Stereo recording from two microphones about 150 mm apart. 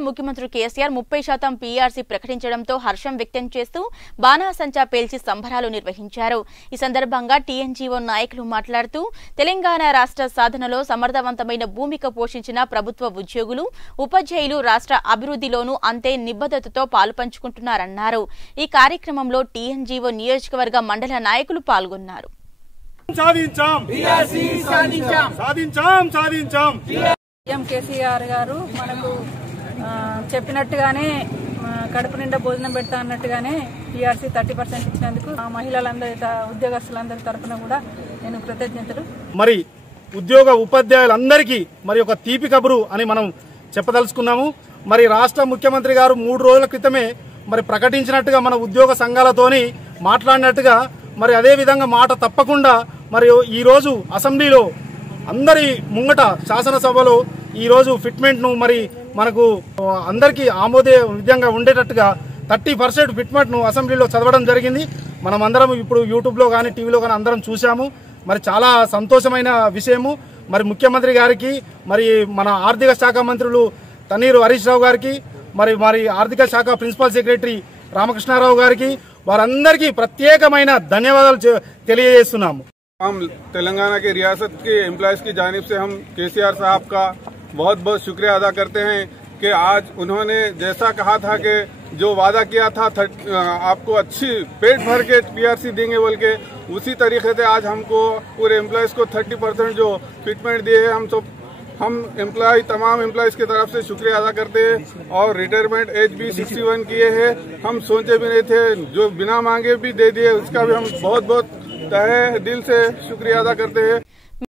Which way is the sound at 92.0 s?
10° right (ahead or behind).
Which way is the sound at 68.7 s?
Centre (ahead or behind).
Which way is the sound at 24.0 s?
15° left (ahead or behind).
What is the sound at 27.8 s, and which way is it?
A woman's voice, 10° right (ahead or behind).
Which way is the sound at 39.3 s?
Centre (ahead or behind).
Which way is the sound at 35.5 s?
Centre (ahead or behind).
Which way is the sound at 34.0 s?
Centre (ahead or behind).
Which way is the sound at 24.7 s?
15° left (ahead or behind).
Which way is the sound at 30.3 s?
5° right (ahead or behind).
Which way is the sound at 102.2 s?
10° right (ahead or behind).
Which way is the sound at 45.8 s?
10° right (ahead or behind).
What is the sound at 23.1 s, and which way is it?
A man's voice, 5° left (ahead or behind).